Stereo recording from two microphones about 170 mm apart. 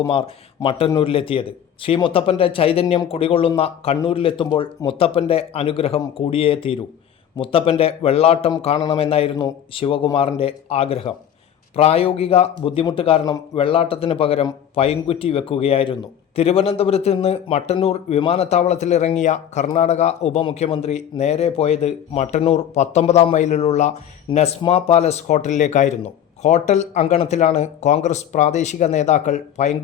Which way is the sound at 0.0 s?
30° left (ahead or behind).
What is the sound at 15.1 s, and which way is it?
Speech, 35° left (ahead or behind).